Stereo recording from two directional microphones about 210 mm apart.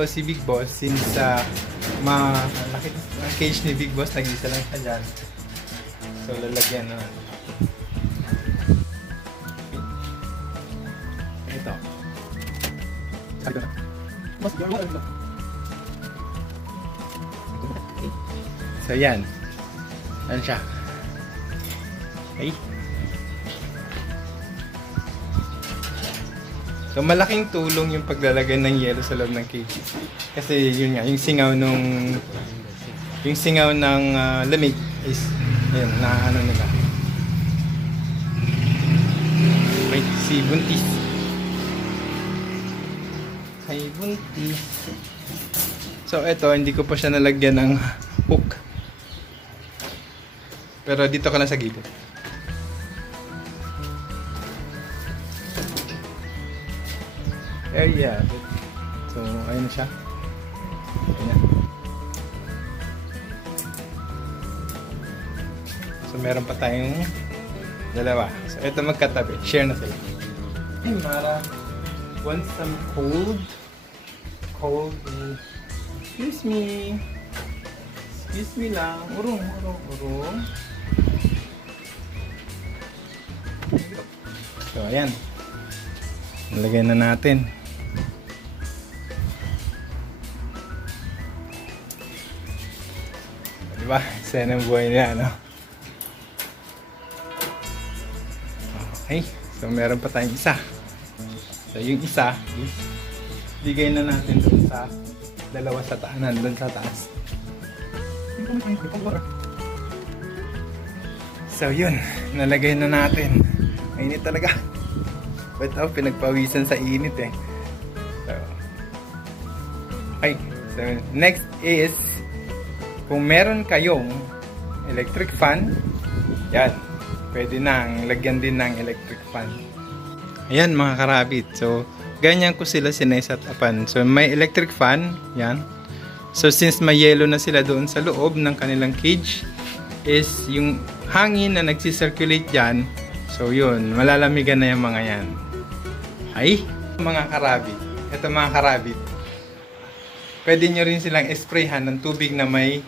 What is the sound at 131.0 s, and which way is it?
Speech, centre (ahead or behind).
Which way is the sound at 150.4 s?
5° left (ahead or behind).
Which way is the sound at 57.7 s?
15° right (ahead or behind).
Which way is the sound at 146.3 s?
5° left (ahead or behind).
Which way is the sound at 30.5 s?
5° right (ahead or behind).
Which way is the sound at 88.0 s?
Centre (ahead or behind).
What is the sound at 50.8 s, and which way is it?
Speech, centre (ahead or behind).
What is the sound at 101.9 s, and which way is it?
Speech, centre (ahead or behind).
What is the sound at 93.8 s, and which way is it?
Speech, centre (ahead or behind).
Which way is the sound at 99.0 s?
Centre (ahead or behind).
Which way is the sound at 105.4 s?
Centre (ahead or behind).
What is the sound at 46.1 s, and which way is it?
A man's voice, 5° right (ahead or behind).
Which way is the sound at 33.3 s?
Centre (ahead or behind).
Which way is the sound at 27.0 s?
Centre (ahead or behind).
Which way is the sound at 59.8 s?
20° right (ahead or behind).